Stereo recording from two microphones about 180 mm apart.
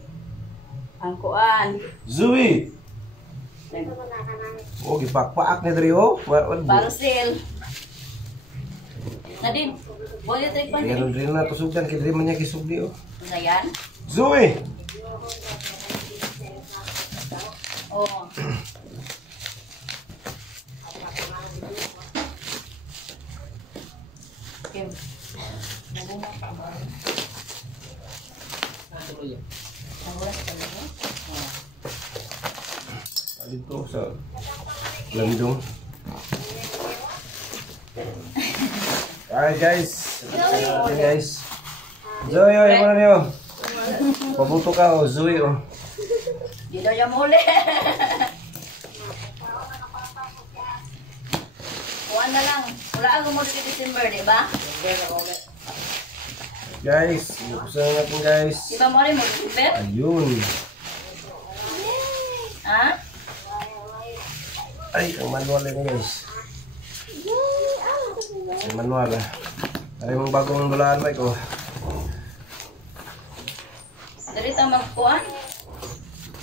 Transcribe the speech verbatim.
Ang kuan. Zoe. Oh, gipakpaak ni diri oh. Parcel. Nadin, boleh tarik pan. Meron din na tusugan kay diri man niya gisugdi oh. Ayan. Zoe. Oh. Okay. Dito sa landong. Alright guys. Okay guys. Zoe, oy, ano niyo? Pabuto ka oh, Zoe oh. Dito ya muli. Kuan na lang. Wala ako mo dito December, di ba? Guys, buksan natin guys. Di ba mo rin mo December? Ayun. Ha? Ay, ang manual lang guys. Ang manual ah. Ay, mong bagong dulaan Mike oh. Dari ta magkuan.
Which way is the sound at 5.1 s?
10° right (ahead or behind).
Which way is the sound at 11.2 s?
15° right (ahead or behind).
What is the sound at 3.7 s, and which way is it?
A woman's voice, 45° left (ahead or behind).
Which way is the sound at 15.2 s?
Centre (ahead or behind).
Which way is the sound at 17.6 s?
5° right (ahead or behind).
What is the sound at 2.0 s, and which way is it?
Speech, 5° right (ahead or behind).